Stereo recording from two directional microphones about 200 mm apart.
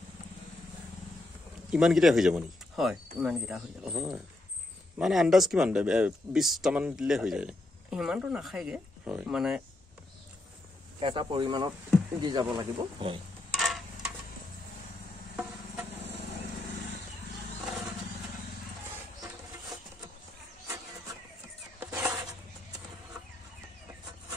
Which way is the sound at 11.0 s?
25° right (ahead or behind).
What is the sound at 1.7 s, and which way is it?
Speech, 5° right (ahead or behind).